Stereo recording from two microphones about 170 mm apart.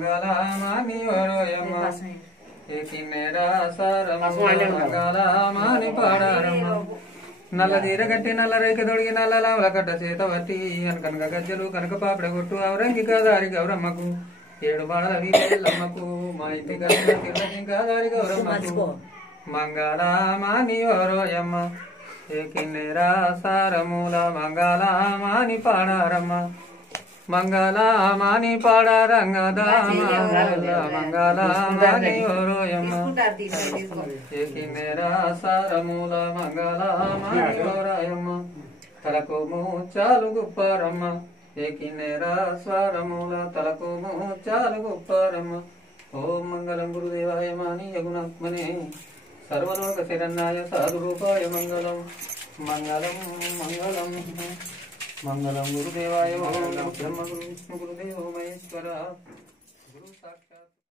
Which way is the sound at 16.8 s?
25° left (ahead or behind).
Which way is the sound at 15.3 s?
40° left (ahead or behind).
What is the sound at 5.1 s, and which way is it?
Carnatic music, 30° left (ahead or behind).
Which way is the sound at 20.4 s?
20° left (ahead or behind).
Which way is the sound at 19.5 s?
20° left (ahead or behind).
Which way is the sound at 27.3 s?
5° left (ahead or behind).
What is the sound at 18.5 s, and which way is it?
Speech, 90° left.